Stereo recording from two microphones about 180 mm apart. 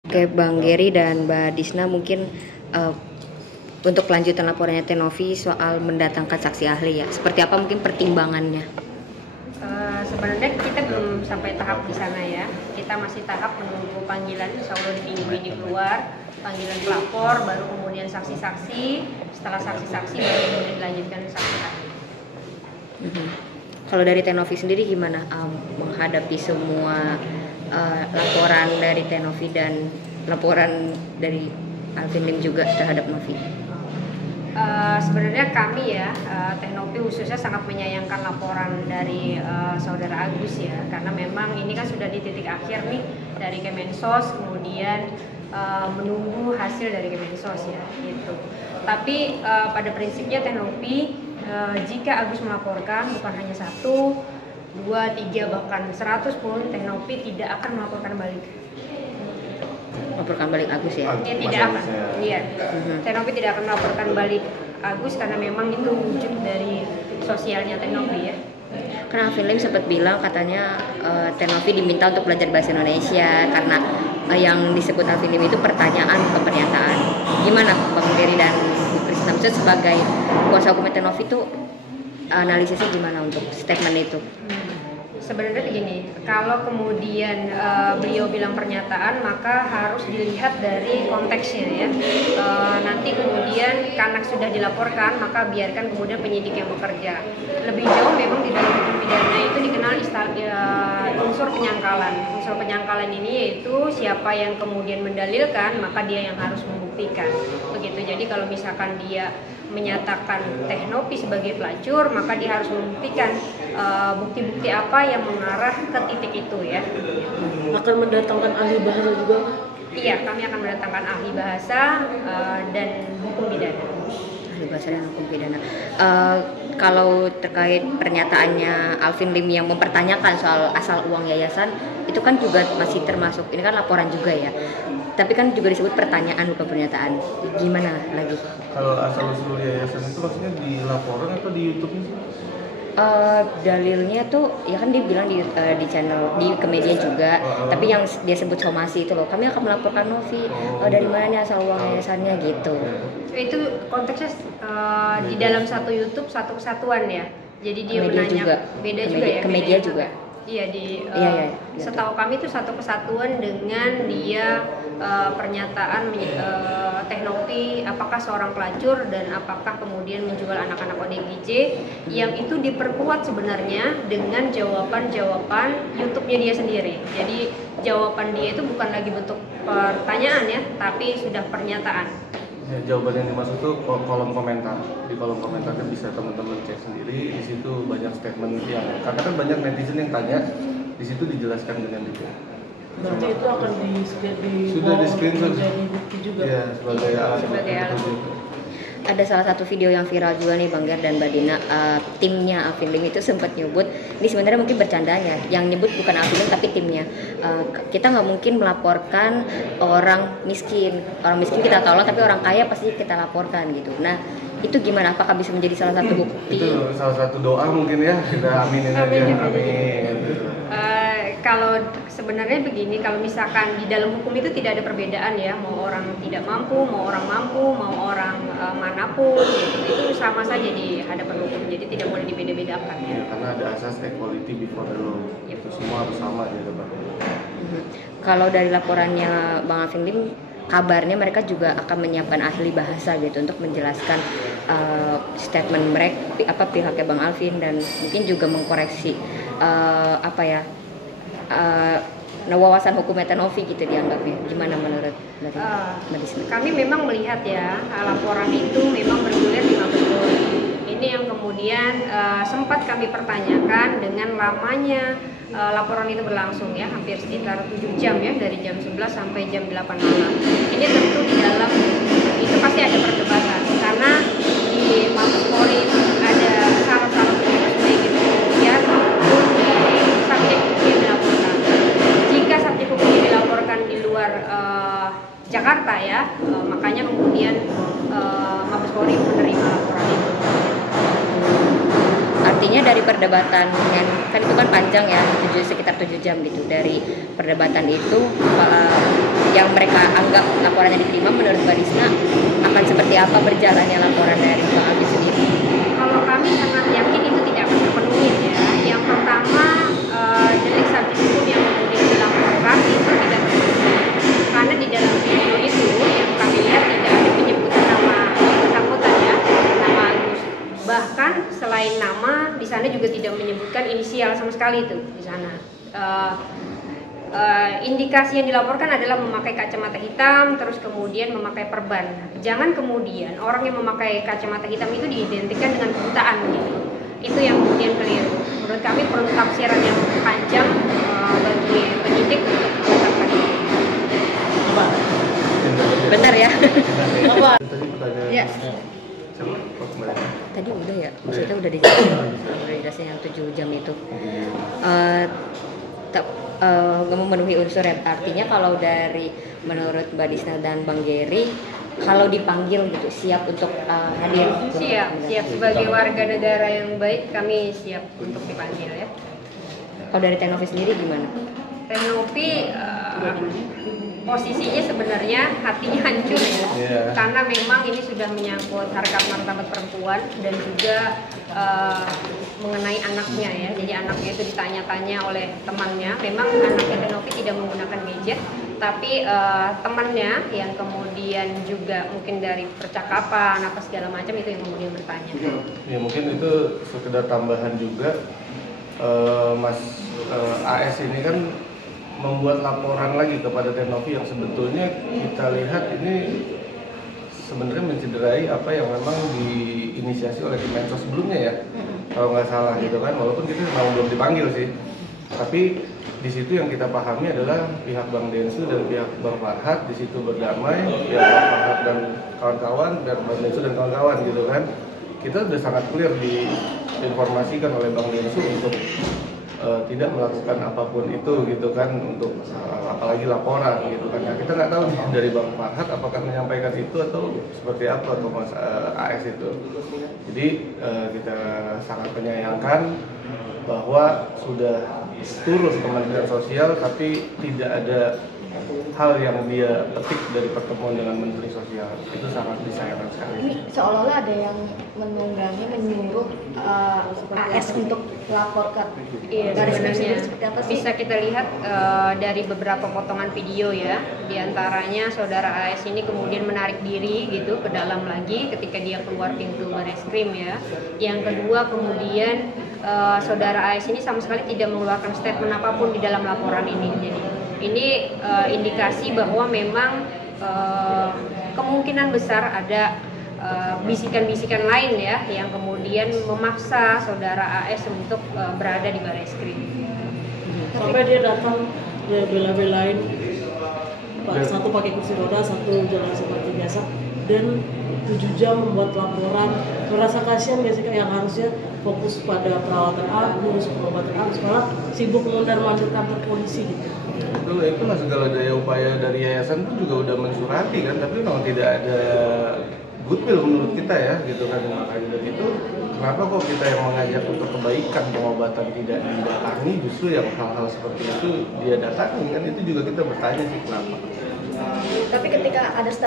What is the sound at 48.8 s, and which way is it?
A woman's voice, 5° left (ahead or behind).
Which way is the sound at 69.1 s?
70° left (ahead or behind).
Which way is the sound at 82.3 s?
70° left (ahead or behind).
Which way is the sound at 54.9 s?
Centre (ahead or behind).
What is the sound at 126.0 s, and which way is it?
A woman's voice, 70° left (ahead or behind).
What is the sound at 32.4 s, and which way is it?
Speech, 70° left (ahead or behind).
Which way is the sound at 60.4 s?
70° left (ahead or behind).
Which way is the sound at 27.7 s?
70° left (ahead or behind).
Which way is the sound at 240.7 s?
75° left (ahead or behind).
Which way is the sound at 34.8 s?
5° left (ahead or behind).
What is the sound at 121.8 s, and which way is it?
A woman's voice, 5° left (ahead or behind).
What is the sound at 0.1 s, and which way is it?
A woman's voice, 50° left (ahead or behind).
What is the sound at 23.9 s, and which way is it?
A woman's voice, 60° left (ahead or behind).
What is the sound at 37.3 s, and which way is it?
Speech, centre (ahead or behind).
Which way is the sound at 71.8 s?
70° left (ahead or behind).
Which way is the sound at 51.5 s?
Centre (ahead or behind).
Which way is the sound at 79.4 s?
70° left (ahead or behind).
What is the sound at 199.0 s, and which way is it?
A woman's voice, 70° left (ahead or behind).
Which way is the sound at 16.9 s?
5° left (ahead or behind).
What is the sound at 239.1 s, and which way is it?
Music, 70° left (ahead or behind).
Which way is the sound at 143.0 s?
70° left (ahead or behind).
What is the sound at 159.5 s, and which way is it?
A woman's voice, 70° left (ahead or behind).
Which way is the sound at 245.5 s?
70° left (ahead or behind).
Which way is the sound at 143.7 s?
70° left (ahead or behind).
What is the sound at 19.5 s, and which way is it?
Speech, 5° left (ahead or behind).